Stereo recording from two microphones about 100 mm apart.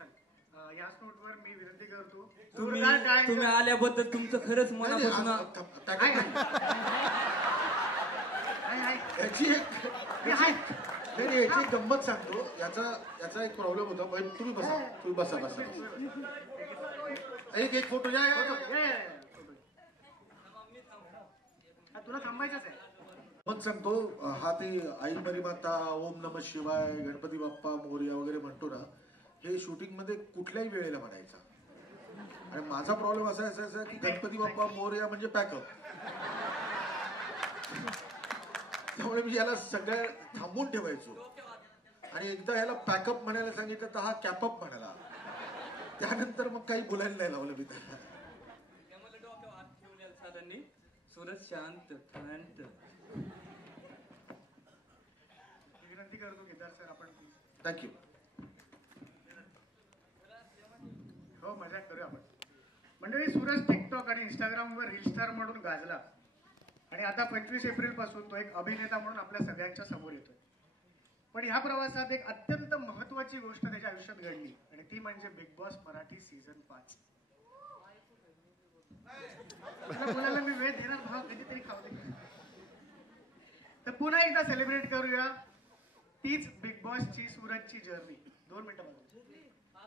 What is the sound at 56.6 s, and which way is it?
A man's voice, 20° left (ahead or behind).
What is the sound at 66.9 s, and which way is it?
A man's voice, 20° left (ahead or behind).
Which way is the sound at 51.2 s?
20° left (ahead or behind).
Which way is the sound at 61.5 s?
20° left (ahead or behind).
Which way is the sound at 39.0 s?
20° left (ahead or behind).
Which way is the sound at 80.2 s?
15° left (ahead or behind).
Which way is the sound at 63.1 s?
15° left (ahead or behind).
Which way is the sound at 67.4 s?
20° left (ahead or behind).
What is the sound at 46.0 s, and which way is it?
A man's voice, 20° left (ahead or behind).